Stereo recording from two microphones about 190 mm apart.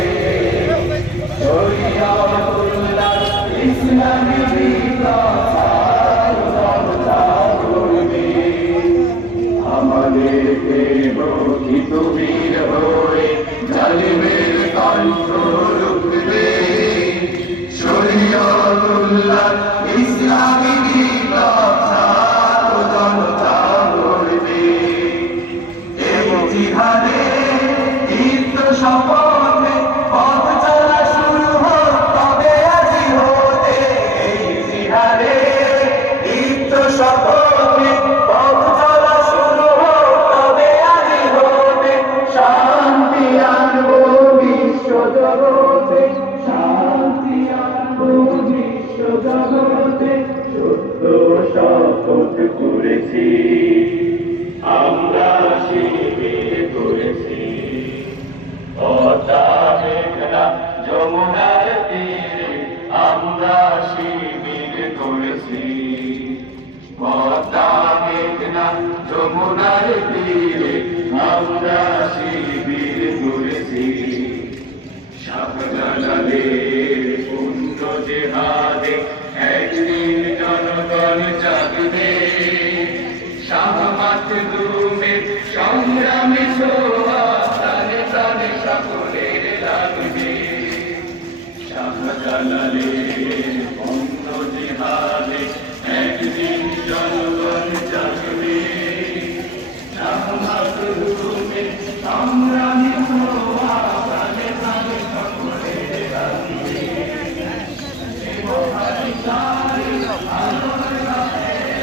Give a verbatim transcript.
আমরা শিবির করেছি যমুনার তীরে, আমরা শিবির করেছি পদ্মা মেঘনা যমুনার তীরে, আমরা শিবির করেছি শাহজালালের পুণ্য জিহাদে একদিন জনগণ জাগবে, শাহমাত দুমের সংগ্রামে ছোঁয়া প্রাণে প্রাণে সকলের লাগবে। শাহজালালের পুণ্য জিহাদে একদিন জনগণ জাগবে, শাহমাত দুমের সংগ্রামে ছোঁয়া প্রাণে প্রাণে সকলের লাগবে।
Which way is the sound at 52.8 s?
40° right (ahead or behind).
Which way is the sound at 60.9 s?
30° right (ahead or behind).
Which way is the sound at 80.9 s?
25° right (ahead or behind).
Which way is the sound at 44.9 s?
10° right (ahead or behind).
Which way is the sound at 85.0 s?
25° right (ahead or behind).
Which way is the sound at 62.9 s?
30° right (ahead or behind).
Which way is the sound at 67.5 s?
25° right (ahead or behind).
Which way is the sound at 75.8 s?
25° right (ahead or behind).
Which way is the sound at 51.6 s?
50° right (ahead or behind).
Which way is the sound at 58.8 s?
30° right (ahead or behind).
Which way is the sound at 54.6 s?
35° right (ahead or behind).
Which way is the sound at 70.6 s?
25° right (ahead or behind).